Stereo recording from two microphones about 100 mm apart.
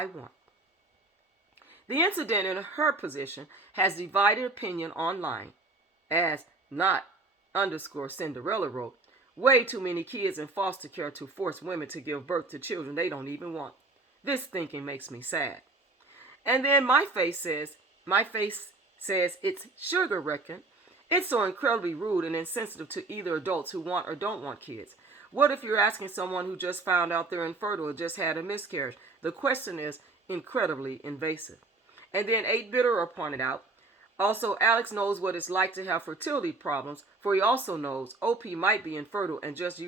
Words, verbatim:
I want. The incident in her position has divided opinion online, as not underscore Cinderella wrote, way too many kids in foster care to force women to give birth to children they don't even want. This thinking makes me sad. And then my face says, my face says it's sugar reckon. It's so incredibly rude and insensitive to either adults who want or don't want kids. What if you're asking someone who just found out they're infertile or just had a miscarriage? The question is incredibly invasive. And then eight Bitterer pointed out, also, Alex knows what it's like to have fertility problems, for he also knows O P might be infertile and just use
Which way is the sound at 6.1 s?
20° right (ahead or behind).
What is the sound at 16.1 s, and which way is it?
Speech, 20° right (ahead or behind).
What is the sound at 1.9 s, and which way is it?
Speech, 20° right (ahead or behind).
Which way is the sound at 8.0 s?
20° right (ahead or behind).